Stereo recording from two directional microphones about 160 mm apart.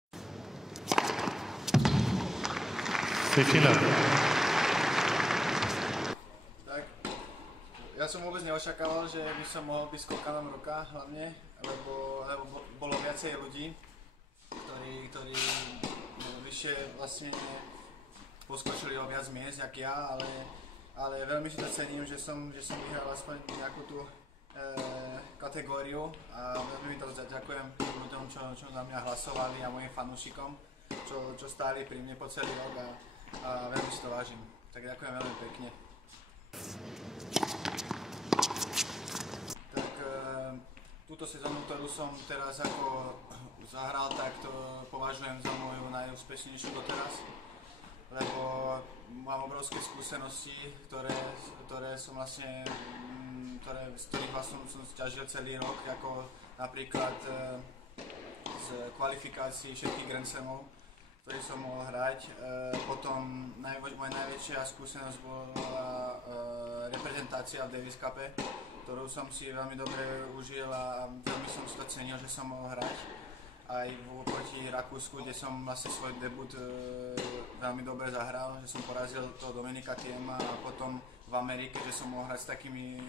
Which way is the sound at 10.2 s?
30° right (ahead or behind).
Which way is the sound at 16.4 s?
30° right (ahead or behind).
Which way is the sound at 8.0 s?
25° right (ahead or behind).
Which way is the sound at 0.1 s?
Centre (ahead or behind).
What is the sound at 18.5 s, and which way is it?
Speech, 30° right (ahead or behind).